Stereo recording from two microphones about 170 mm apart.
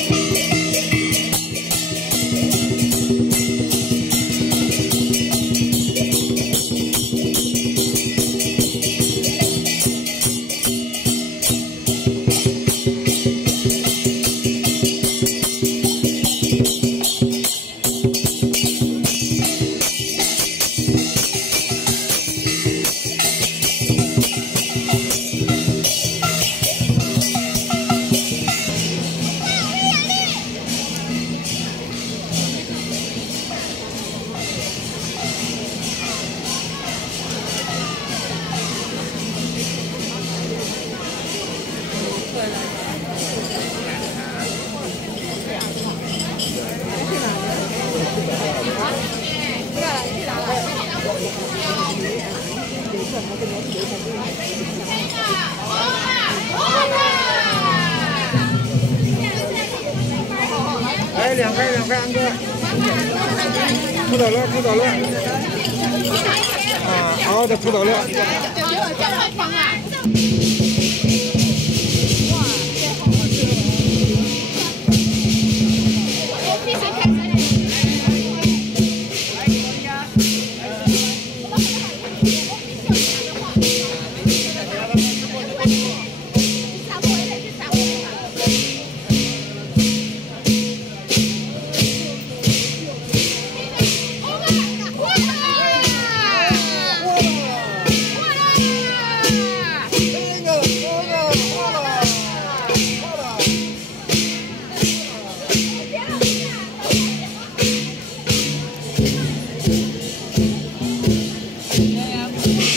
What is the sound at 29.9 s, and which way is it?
Music, 15° right (ahead or behind).